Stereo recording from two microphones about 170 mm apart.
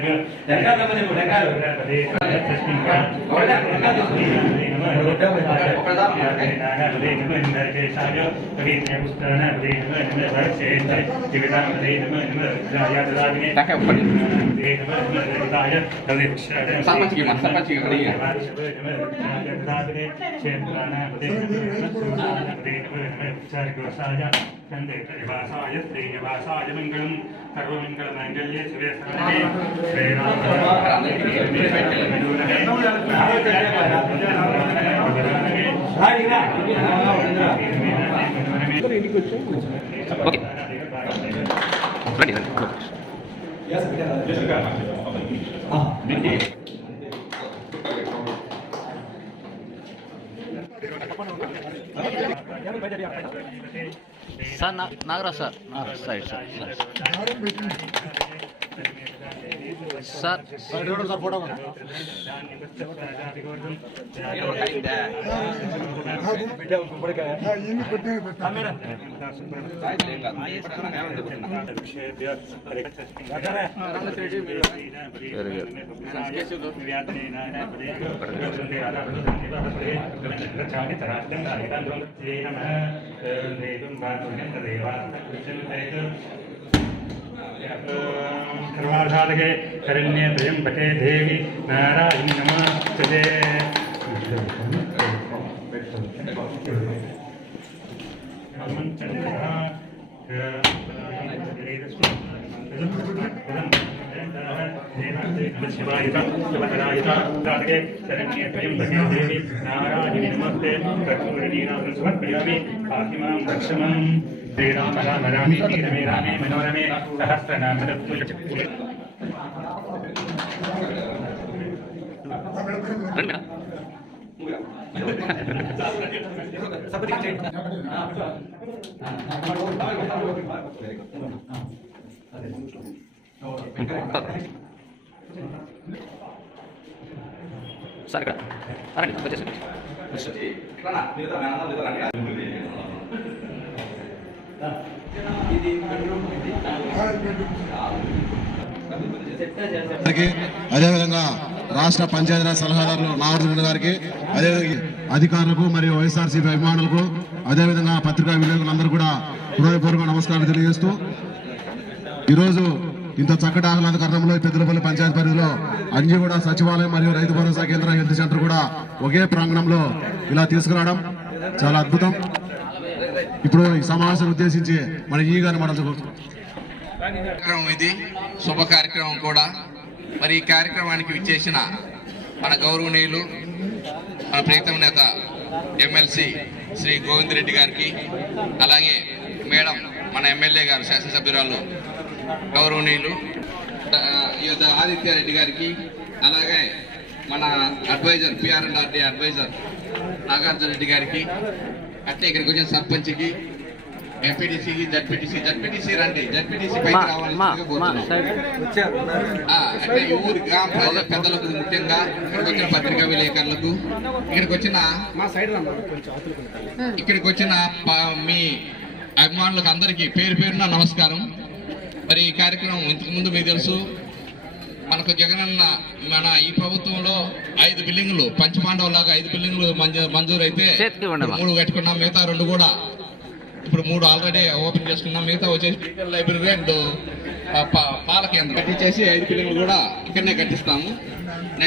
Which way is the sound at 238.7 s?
40° left (ahead or behind).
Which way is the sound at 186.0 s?
50° right (ahead or behind).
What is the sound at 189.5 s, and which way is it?
A man's voice, 5° right (ahead or behind).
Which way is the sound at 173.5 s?
10° left (ahead or behind).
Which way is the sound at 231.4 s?
55° left (ahead or behind).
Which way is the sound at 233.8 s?
45° left (ahead or behind).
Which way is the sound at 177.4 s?
15° right (ahead or behind).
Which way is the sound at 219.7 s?
55° left (ahead or behind).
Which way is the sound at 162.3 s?
5° left (ahead or behind).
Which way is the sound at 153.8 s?
5° left (ahead or behind).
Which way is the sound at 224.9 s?
55° left (ahead or behind).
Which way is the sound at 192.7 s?
10° right (ahead or behind).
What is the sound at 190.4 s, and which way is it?
A man's voice, 50° right (ahead or behind).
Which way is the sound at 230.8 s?
5° left (ahead or behind).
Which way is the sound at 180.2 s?
10° right (ahead or behind).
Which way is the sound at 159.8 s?
15° left (ahead or behind).